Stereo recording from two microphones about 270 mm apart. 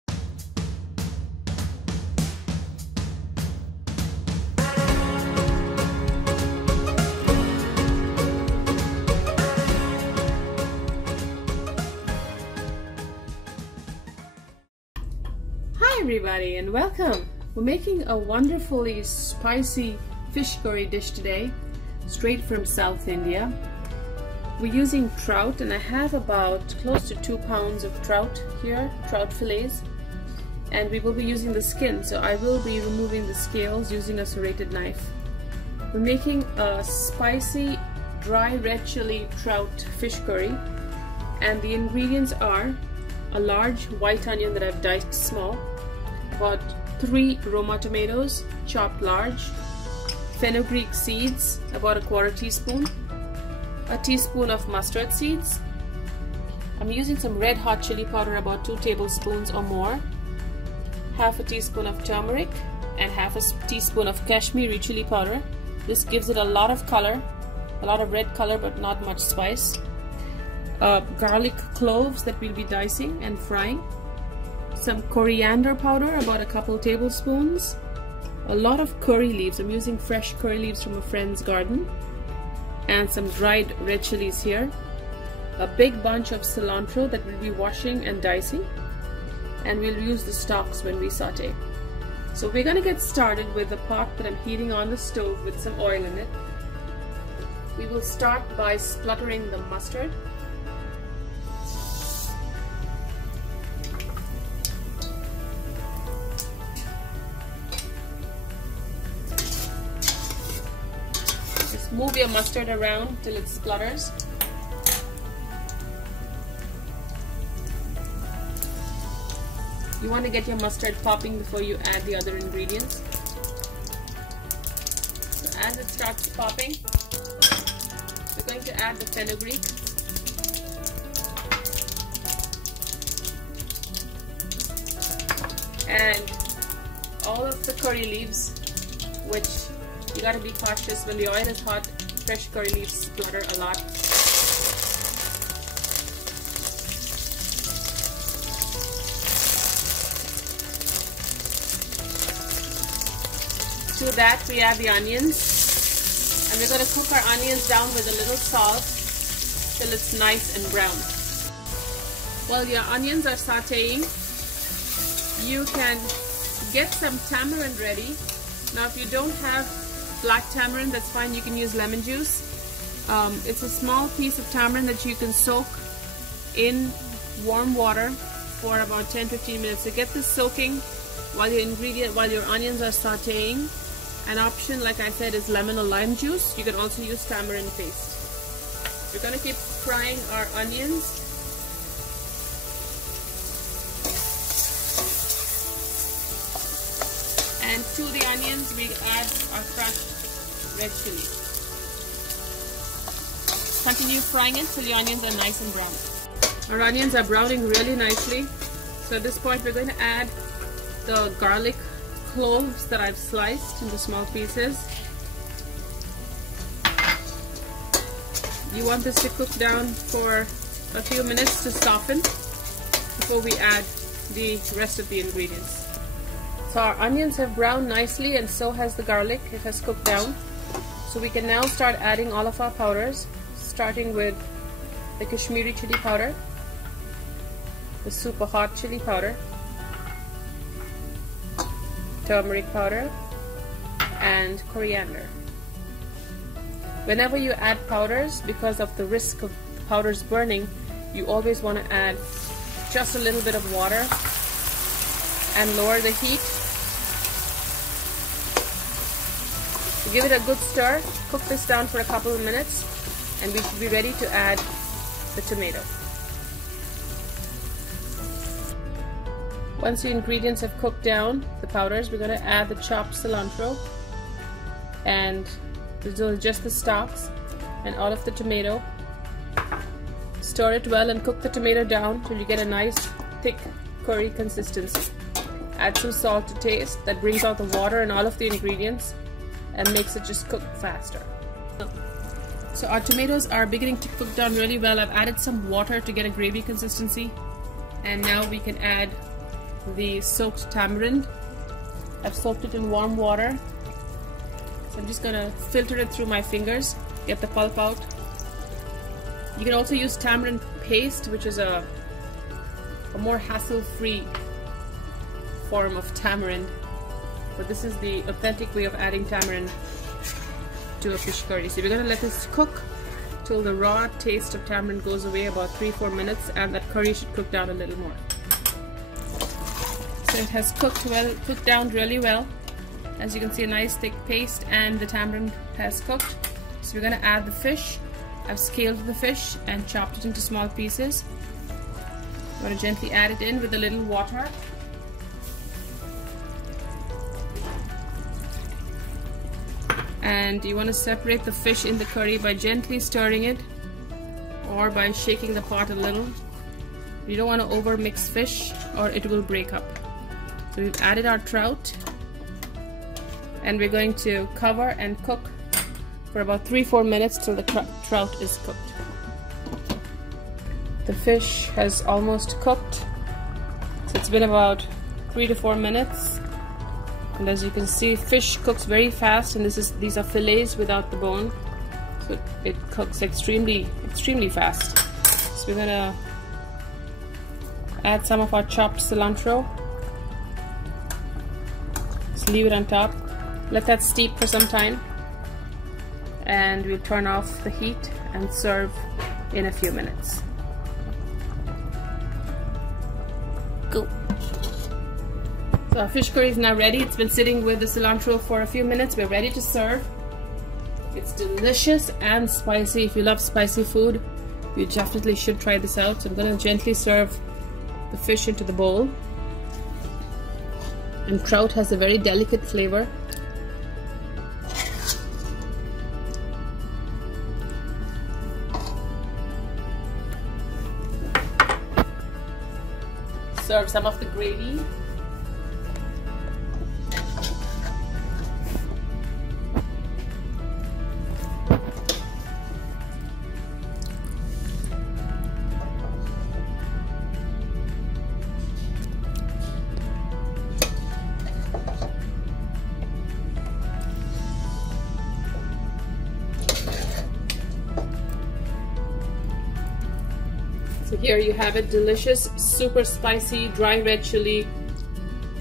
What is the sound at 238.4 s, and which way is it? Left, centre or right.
A woman's voice, centre.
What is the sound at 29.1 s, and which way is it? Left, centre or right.
A woman's voice, right.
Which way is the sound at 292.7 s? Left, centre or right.
Right.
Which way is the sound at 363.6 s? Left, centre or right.
Right.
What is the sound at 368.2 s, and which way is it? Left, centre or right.
Speech, centre.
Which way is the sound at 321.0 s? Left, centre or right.
Right.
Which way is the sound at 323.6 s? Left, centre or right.
Right.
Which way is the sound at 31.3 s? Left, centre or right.
Right.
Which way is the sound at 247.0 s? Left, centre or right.
Centre.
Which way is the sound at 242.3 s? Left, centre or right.
Centre.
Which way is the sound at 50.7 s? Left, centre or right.
Right.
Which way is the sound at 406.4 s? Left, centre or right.
Right.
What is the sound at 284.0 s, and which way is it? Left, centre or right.
Speech, centre.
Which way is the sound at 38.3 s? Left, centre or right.
Right.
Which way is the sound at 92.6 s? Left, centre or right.
Right.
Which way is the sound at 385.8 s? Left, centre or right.
Right.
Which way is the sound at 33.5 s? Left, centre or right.
Right.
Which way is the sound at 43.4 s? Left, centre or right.
Right.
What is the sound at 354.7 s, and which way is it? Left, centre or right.
A woman's voice, right.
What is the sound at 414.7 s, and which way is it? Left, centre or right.
A woman's voice, right.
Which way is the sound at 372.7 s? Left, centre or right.
Centre.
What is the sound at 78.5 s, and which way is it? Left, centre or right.
A woman's voice, right.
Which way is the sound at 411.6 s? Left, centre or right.
Right.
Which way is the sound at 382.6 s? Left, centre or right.
Centre.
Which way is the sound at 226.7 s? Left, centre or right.
Centre.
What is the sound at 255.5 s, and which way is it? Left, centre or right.
Speech, centre.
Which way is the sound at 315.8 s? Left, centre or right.
Right.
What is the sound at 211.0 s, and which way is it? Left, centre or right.
Speech, right.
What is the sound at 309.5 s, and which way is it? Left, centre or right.
Speech, right.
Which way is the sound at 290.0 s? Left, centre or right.
Centre.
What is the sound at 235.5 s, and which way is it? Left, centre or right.
A woman's voice, centre.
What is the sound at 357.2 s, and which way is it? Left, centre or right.
A woman's voice, right.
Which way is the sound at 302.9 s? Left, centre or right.
Right.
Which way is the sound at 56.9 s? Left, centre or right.
Right.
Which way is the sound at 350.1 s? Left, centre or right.
Right.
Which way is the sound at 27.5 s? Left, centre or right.
Right.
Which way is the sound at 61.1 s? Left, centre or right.
Right.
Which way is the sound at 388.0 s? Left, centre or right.
Right.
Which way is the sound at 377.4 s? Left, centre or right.
Right.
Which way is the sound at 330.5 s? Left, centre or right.
Right.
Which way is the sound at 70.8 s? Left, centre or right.
Right.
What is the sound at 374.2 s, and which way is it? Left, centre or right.
Speech, centre.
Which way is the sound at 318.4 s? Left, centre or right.
Right.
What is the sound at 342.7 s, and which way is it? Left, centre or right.
Speech, right.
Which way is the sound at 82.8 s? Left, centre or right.
Right.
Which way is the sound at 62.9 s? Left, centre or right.
Right.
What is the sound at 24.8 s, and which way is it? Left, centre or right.
A woman's voice, right.